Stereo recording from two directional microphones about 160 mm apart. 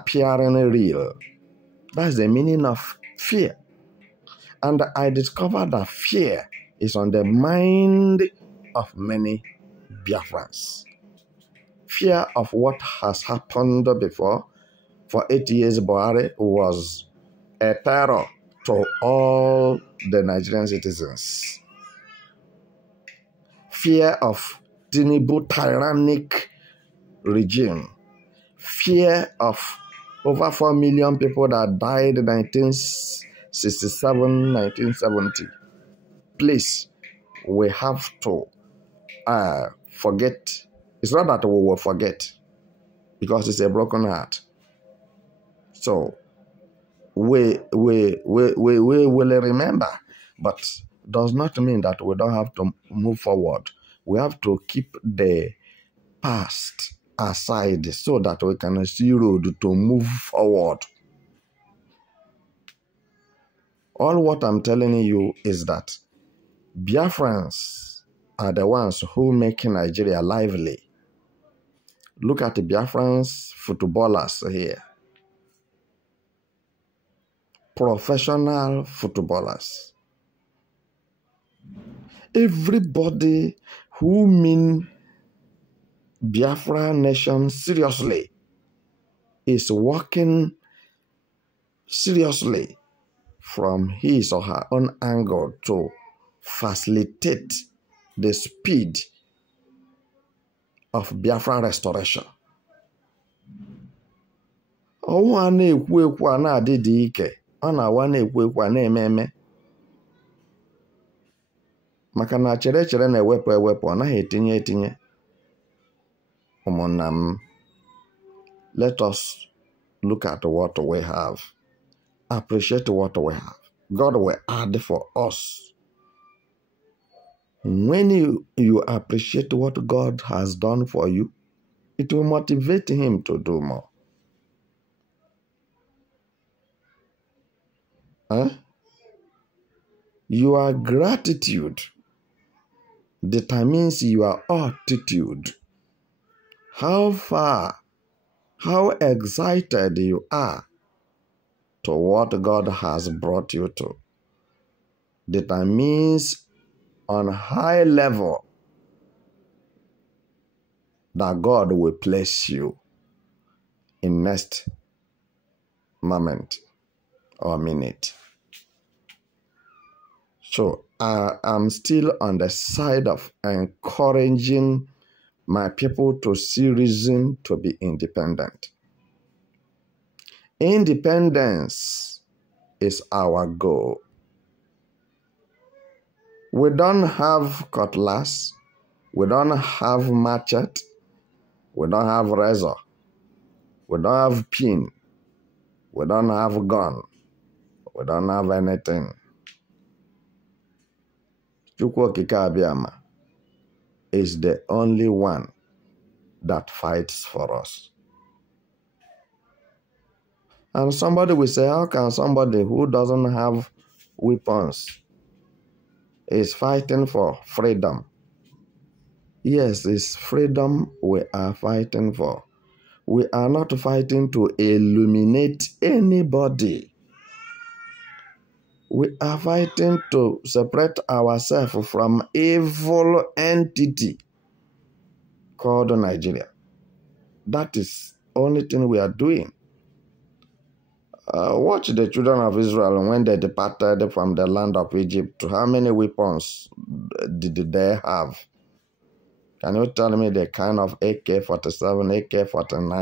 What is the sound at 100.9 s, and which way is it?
A man's voice, 20° right (ahead or behind).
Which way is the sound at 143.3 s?
20° right (ahead or behind).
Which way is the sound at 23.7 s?
20° right (ahead or behind).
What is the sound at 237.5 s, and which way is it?
Speech, 25° right (ahead or behind).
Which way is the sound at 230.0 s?
20° right (ahead or behind).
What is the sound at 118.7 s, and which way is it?
Speech, 20° right (ahead or behind).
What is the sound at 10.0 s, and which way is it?
Speech, 25° right (ahead or behind).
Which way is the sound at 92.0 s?
25° right (ahead or behind).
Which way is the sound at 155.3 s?
20° right (ahead or behind).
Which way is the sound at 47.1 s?
20° right (ahead or behind).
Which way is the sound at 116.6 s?
15° right (ahead or behind).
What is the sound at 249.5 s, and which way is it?
Speech, 25° right (ahead or behind).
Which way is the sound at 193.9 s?
25° right (ahead or behind).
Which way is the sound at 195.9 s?
25° right (ahead or behind).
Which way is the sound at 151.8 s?
20° right (ahead or behind).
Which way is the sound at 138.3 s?
25° right (ahead or behind).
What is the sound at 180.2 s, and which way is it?
Speech, 20° right (ahead or behind).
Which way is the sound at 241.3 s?
30° right (ahead or behind).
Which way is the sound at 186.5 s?
20° right (ahead or behind).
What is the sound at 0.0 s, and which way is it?
Speech, 20° right (ahead or behind).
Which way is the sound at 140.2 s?
25° right (ahead or behind).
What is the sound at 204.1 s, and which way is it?
Speech, 20° right (ahead or behind).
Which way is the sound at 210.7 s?
25° right (ahead or behind).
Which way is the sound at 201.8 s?
20° right (ahead or behind).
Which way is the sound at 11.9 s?
15° right (ahead or behind).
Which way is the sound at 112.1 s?
15° right (ahead or behind).